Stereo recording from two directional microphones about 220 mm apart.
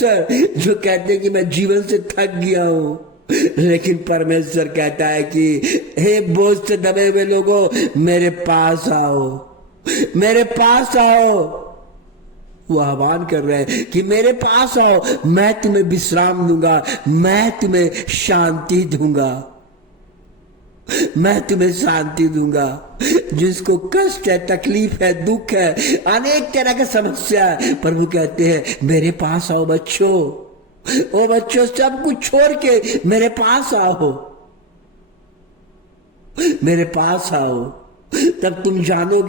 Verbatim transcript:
जो कहते हैं कि मैं जीवन से थक गया हूं, लेकिन परमेश्वर कहता है कि हे बोझ से दबे हुए लोगों, मेरे पास आओ, मेरे पास आओ। वो आह्वान कर रहे हैं कि मेरे पास आओ, मैं तुम्हें विश्राम दूंगा, मैं तुम्हें शांति दूंगा, मैं तुम्हें शांति दूंगा। जिसको कष्ट है, तकलीफ है, दुख है, अनेक तरह की समस्या है, प्रभु कहते हैं मेरे पास आओ बच्चों, ओ बच्चों सब कुछ छोड़ के मेरे पास आओ, मेरे पास आओ, तब तुम जानोगे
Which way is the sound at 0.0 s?
45° right (ahead or behind).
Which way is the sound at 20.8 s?
45° right (ahead or behind).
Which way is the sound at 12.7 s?
45° right (ahead or behind).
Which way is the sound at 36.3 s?
45° right (ahead or behind).